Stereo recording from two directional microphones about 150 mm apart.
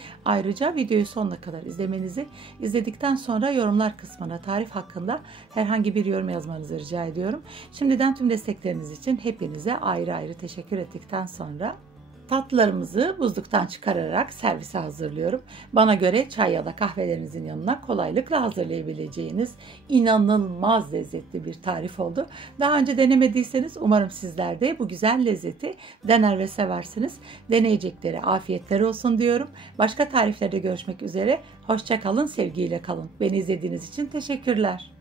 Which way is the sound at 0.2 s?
35° right (ahead or behind).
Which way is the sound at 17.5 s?
40° right (ahead or behind).